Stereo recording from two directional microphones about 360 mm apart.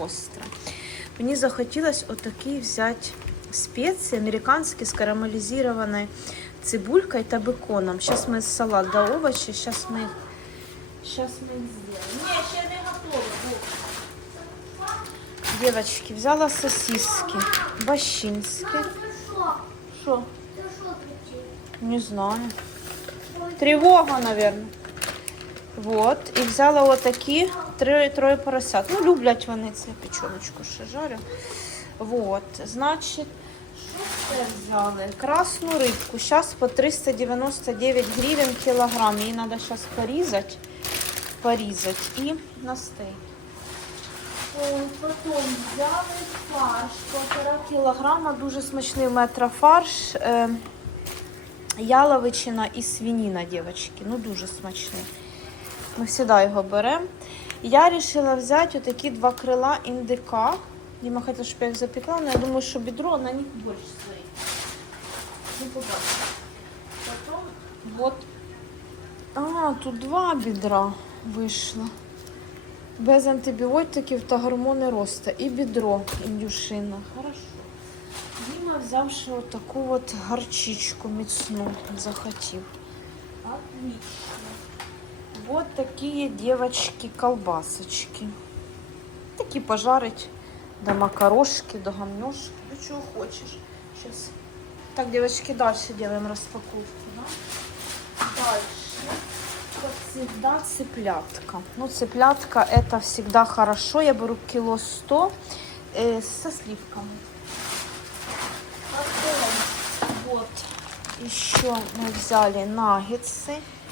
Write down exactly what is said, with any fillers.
остра. Мені захотілося отакий взяти спеції американські з карамелізованою цибулькою та беконом. Зараз ми салат до овочі, зараз ми, зараз ми зробимо. Ні, ще не готово. Дівчатки, взяла сосиски бащинські. Що? Не знаю. Тревога, наверное. Вот. І взяла отакі три, троє поросят. Ну, люблять вони це, печеночку ще жарю. Вот. Значить, що це взяли? Красну рибку. Зараз по триста дев'яносто дев'ять гривень кілограм. Її треба зараз порізати. Порізати. І на стейк. Потім взяли фарш. Полтора кілограма. Дуже смачний метрофарш. Яловичина і свинина, дівчатки. Ну, дуже смачний. Ми завжди його беремо. Я вирішила взяти отакі два крила індика. Діма хотів, щоб я їх запекла, але я думаю, що бедро на них більше стоїть. Ну, побачимо. Потім, вот. А, тут два бедра вийшло. Без антибіотиків та гормони росту. І бедро індюшина. Хорошо. Діма взяв ще отаку от горчичку міцну, захотів. Отлично. Вот такие, девочки, колбасочки. Такі пожарить до макарошки, до гамнёшки, до чего хочешь. Сейчас. Так, девочки, дальше делаем распаковку. Да? Дальше. Как всегда, цыплятка. Ну, цыплятка это всегда хорошо. Я беру кило сто э, со сливками. Вот. Еще мы взяли наггетсы.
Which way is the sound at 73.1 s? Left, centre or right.
Left.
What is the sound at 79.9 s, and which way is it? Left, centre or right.
A woman's voice, centre.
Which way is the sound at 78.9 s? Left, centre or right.
Centre.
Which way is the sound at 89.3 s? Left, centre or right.
Centre.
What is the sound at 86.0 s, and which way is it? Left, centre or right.
A woman's voice, centre.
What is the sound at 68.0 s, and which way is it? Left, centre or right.
A woman's voice, centre.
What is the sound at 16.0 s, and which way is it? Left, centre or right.
Speech, centre.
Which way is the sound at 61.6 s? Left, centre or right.
Centre.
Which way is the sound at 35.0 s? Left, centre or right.
Centre.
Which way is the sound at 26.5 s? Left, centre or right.
Centre.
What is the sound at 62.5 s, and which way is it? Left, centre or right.
A woman's voice, centre.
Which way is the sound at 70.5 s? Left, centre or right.
Centre.